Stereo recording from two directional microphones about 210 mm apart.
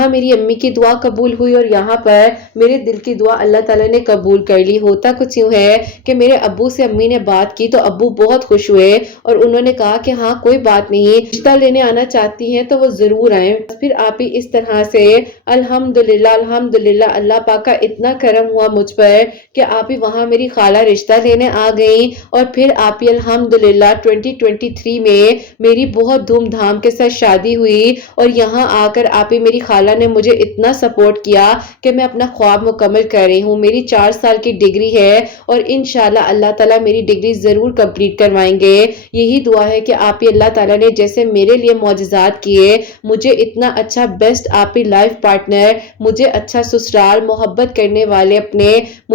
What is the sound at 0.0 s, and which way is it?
A woman's voice, 45° left (ahead or behind).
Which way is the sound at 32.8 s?
45° left (ahead or behind).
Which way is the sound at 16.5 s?
45° left (ahead or behind).